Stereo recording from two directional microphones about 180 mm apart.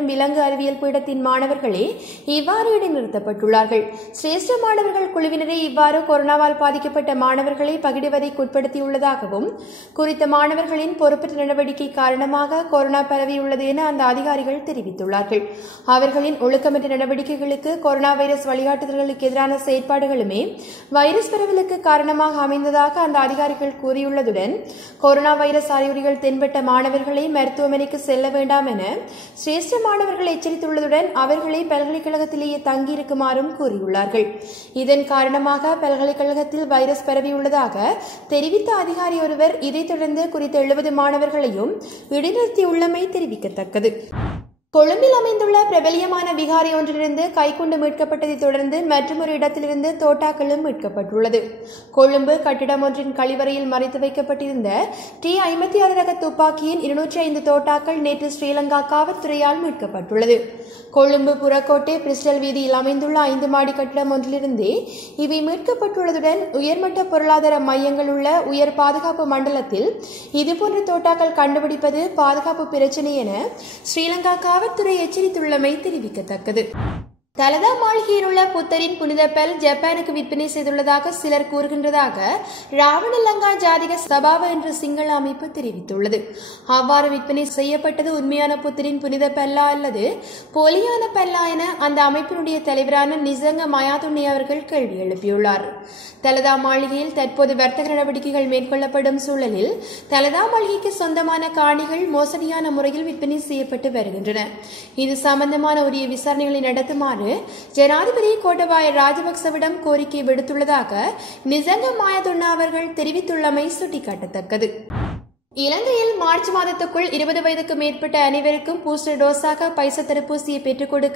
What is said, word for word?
விலங்கு அறிவியல் பீடத்தின் மாணவர்களே இவ்வாறு இடைநிறுத்தப்பட்டுள்ளார்கள். சிரேஷ்ட மாணவர்கள் குழுவினரே இவ்வாறு கொரோனாவால் பாதிக்கப்பட்ட மாணவர்களை பகிடிவதைக்குட்படுத்தியுள்ளதாகவும் குறித்த மாணவர்களின் பொறுப்பற்ற நடவடிக்கை காரணமாக கொரோனா பரவியுள்ளது என அந்த அதிகாரிகள் தெரிவித்துள்ளார்கள். அவர்களின் ஒழுக்கமற்ற நடவடிக்கைகளுக்கு கொரோனா வைரஸ் வழிகாட்டுதல்களுக்கு எதிரான செயற்பாடுகளுமே வைரஸ் பரவலுக்கு காரணமாக அமைந்ததாக அந்த அதிகாரிகள் கூறியுள்ளதுடன் கொரோனா வைரஸ் அறிகுறிகள் தென்பட்ட மாணவர்களை மருத்துவமனைக்கு செல்ல வேண்டாம் என சிரேஷ்ட மாணவர்கள் எச்சரித்துள்ளதுடன் அவர்களை பல்கலைக்கழகத்திலேயே தங்கியிருக்குமாறும் கூறியுள்ளார்கள். இதன் காரணமாக பல்கலைக்கழகத்தில் வைரஸ் பரவியுள்ளதாக தெரிவித்த அதிகாரி ஒருவர் இதைத் தொடர்ந்து குறித்த எழுபது மாணவர்களையும் இடைநிறுத்தியுள்ளமை தெரிவிக்கத்தக்கது. கொழும்பில் அமைந்துள்ள பிரபலியமான விகாரை ஒன்றிலிருந்து கைக்குண்டு மீட்கப்பட்டதை தொடர்ந்து மற்றொரு இடத்திலிருந்து தோட்டாக்களும் மீட்கப்பட்டுள்ளது. கொழும்பு கட்டிடம் ஒன்றின் கழிவறையில் மறைத்து வைக்கப்பட்டிருந்த டி ஐம்பத்தி ஆறு ரக துப்பாக்கியின் இருநூற்றி ஐந்து தோட்டாக்கள் நேற்று ஸ்ரீலங்கா காவல்துறையால் மீட்கப்பட்டுள்ளது. கொழும்பு புறக்கோட்டை பிரிஸ்டல் வீதியில் அமைந்துள்ள ஐந்து மாடி கட்டிடம் ஒன்றிலிருந்தே இவை மீட்கப்பட்டுள்ளதுடன் உயர்மட்ட பொருளாதார மையங்கள் உள்ள உயர் பாதுகாப்பு மண்டலத்தில் இதுபோன்ற தோட்டாக்கள் கண்டுபிடிப்பது பாதுகாப்பு பிரச்சினை என ஸ்ரீலங்கா காவல்துறை எச்சரித்துள்ளமை தெரிவிக்கத்தக்கது. தலதா மாளிகையில் உள்ள புத்தரின் புனித பெல் ஜப்பானுக்கு விற்பனை செய்துள்ளதாக சிலர் கூறுகின்றதாக ராவணலங்கா ஜாதிக சபாவ என்ற சிங்கள அமைப்பு தெரிவித்துள்ளது. அவ்வாறு விற்பனை செய்யப்பட்டது உண்மையான புத்தரின் புனித பெல்லா அல்லது போலியான பெல்லா என அந்த அமைப்பினுடைய தலைவரான நிசங்க மயாதுண்ணி அவர்கள் கேள்வி எழுப்பியுள்ளார். தலதா மாளிகையில் தற்போது வர்த்தக நடவடிக்கைகள் மேற்கொள்ளப்படும் சூழலில் தலதா மாளிகைக்கு சொந்தமான காணிகள் மோசடியான முறையில் விற்பனை செய்யப்பட்டு வருகின்றன. இது சம்பந்தமான உரிய விசாரணைகளை நடத்துமாறு ஜனாதிபதி கோட்டபாய ராஜபக்சவிடம் கோரிக்கை விடுத்துள்ளதாக நிசங்க மாயதுண்ணா அவர்கள் தெரிவித்துள்ளமை சுட்டிக்காட்டத்தக்கது. இலங்கையில் மார்ச் மாதத்துக்குள் இருபது வயதுக்கு மேற்பட்ட அனைவருக்கும் பூஸ்டர் டோஸாக பைசா தடுப்பூசியை பெற்றுக் கொடுக்க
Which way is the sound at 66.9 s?
20° left (ahead or behind).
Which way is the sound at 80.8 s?
30° left (ahead or behind).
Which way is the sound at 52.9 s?
50° left (ahead or behind).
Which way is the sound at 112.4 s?
30° left (ahead or behind).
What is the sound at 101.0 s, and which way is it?
A woman's voice, 30° left (ahead or behind).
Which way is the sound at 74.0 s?
30° left (ahead or behind).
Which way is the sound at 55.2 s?
50° left (ahead or behind).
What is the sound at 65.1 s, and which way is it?
A woman's voice, 50° left (ahead or behind).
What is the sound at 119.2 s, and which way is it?
A woman's voice, 30° left (ahead or behind).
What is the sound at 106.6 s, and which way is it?
A woman's voice, 30° left (ahead or behind).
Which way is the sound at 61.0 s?
30° left (ahead or behind).